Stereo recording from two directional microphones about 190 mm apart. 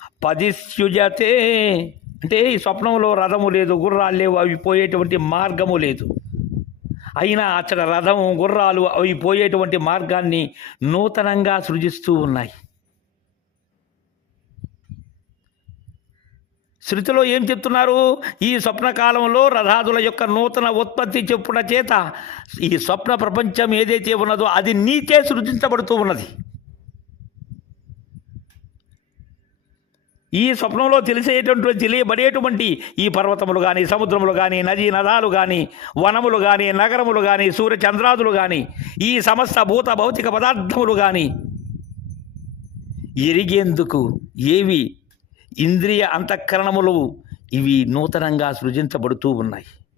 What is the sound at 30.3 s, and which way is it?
Speech, 35° left (ahead or behind).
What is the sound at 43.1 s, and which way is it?
A man's voice, 35° left (ahead or behind).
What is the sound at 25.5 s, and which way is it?
Speech, 15° left (ahead or behind).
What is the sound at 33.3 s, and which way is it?
A man's voice, 35° left (ahead or behind).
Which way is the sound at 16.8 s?
45° left (ahead or behind).